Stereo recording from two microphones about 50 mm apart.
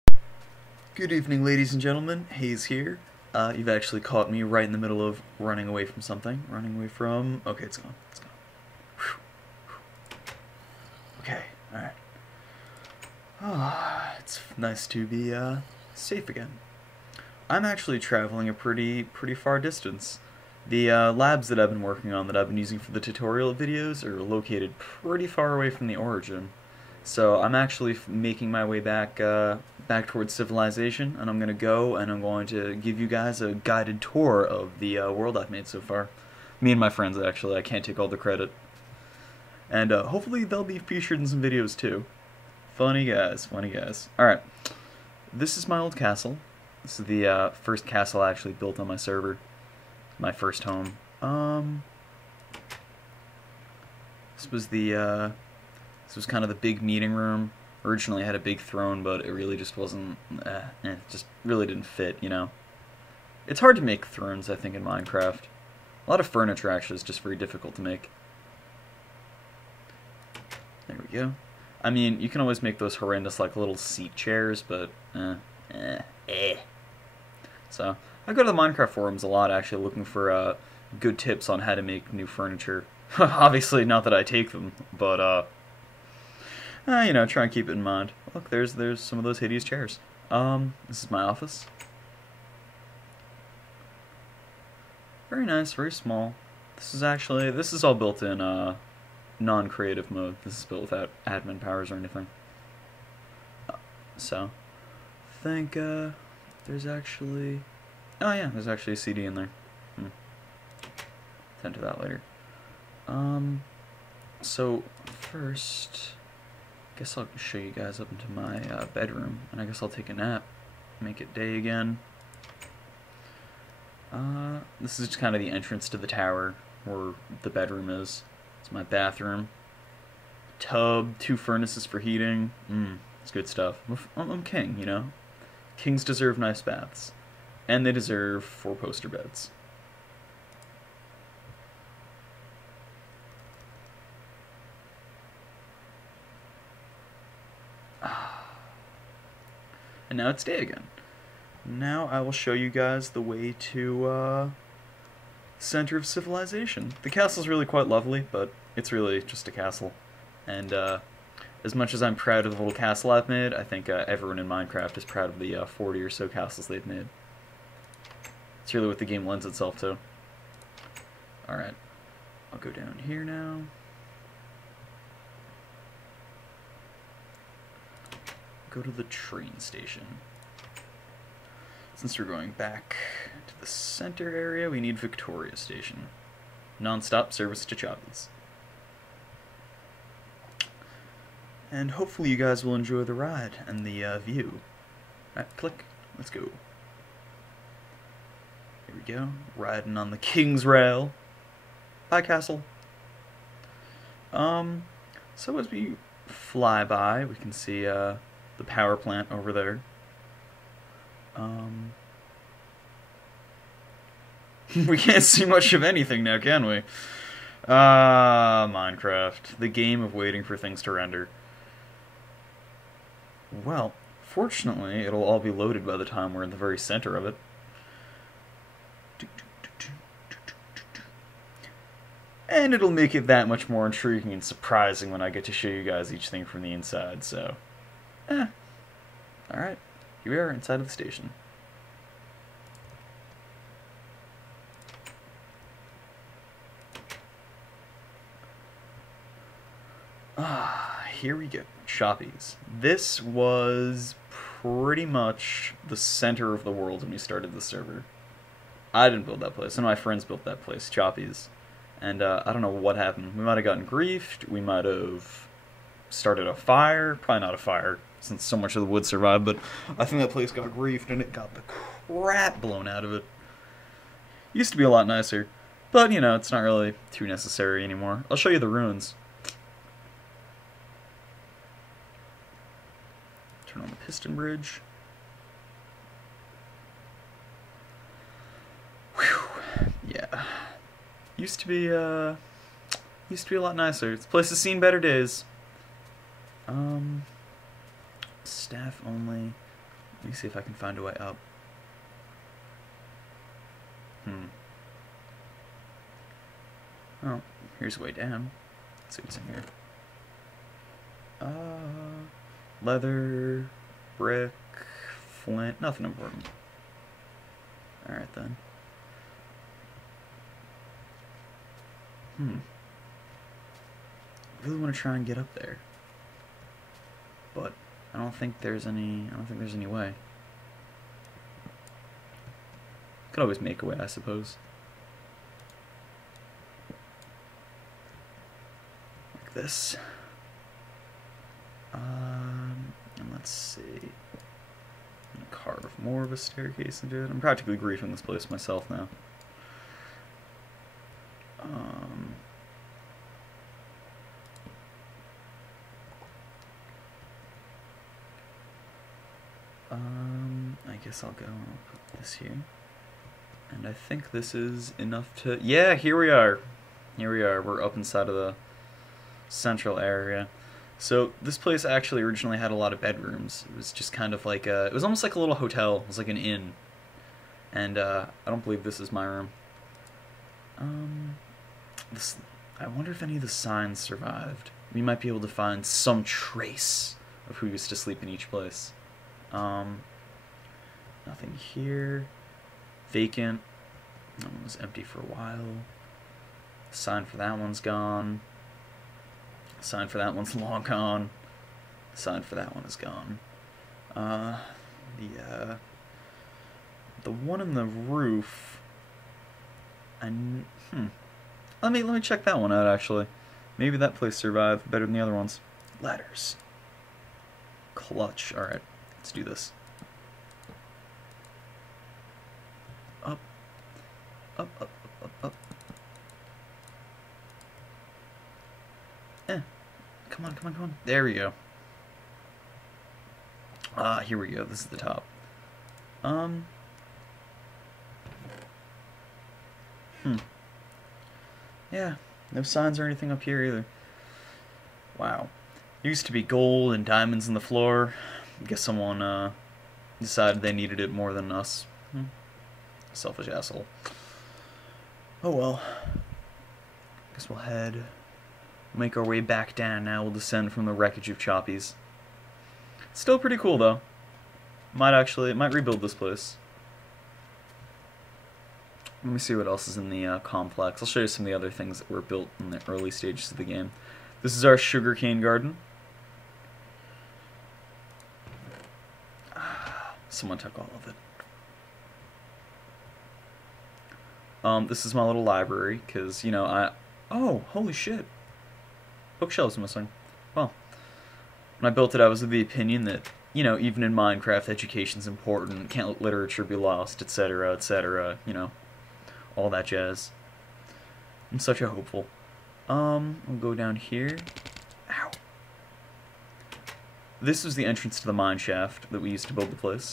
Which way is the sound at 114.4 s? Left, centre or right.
Centre.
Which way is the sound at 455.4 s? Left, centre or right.
Centre.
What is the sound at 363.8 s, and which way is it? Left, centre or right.
Speech, centre.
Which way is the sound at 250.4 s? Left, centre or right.
Centre.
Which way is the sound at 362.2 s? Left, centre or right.
Centre.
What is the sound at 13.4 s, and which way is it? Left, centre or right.
Speech, centre.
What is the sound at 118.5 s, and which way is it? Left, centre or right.
Speech, centre.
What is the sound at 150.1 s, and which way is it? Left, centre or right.
Speech, centre.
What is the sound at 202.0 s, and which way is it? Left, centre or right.
Speech, centre.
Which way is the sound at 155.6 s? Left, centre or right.
Centre.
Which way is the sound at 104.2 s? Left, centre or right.
Centre.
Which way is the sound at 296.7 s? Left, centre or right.
Centre.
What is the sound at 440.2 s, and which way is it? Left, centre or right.
Speech, centre.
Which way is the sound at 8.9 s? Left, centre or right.
Centre.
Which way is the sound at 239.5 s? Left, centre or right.
Centre.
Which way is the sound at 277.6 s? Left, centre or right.
Centre.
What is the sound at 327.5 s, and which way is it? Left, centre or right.
Speech, centre.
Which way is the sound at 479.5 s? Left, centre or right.
Centre.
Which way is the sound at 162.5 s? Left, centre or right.
Centre.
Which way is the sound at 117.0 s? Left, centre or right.
Centre.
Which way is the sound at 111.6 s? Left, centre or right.
Centre.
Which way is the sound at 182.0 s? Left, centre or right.
Centre.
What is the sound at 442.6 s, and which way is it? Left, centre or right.
Speech, centre.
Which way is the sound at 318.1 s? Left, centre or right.
Centre.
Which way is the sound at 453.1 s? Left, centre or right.
Centre.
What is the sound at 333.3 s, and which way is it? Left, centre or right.
Speech, centre.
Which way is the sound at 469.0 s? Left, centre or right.
Centre.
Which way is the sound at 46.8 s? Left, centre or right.
Centre.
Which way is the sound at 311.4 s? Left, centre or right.
Centre.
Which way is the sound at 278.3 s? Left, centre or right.
Centre.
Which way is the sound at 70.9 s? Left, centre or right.
Centre.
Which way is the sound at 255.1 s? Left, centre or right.
Centre.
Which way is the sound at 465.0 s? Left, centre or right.
Centre.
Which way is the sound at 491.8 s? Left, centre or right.
Centre.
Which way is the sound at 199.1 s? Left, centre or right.
Centre.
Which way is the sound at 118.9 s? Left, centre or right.
Centre.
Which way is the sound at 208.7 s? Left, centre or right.
Centre.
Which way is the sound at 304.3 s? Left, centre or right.
Centre.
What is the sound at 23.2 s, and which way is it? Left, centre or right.
Speech, centre.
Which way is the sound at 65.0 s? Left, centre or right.
Centre.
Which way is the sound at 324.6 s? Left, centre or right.
Centre.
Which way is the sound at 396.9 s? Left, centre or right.
Centre.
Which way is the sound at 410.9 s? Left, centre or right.
Centre.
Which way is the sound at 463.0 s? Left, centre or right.
Centre.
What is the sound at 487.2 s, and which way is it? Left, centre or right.
Speech, centre.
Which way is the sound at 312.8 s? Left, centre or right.
Centre.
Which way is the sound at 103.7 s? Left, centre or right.
Centre.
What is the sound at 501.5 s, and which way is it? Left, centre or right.
Speech, centre.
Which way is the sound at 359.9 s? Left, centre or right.
Centre.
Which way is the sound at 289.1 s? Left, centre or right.
Centre.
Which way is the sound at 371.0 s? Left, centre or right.
Centre.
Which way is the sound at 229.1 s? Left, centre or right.
Centre.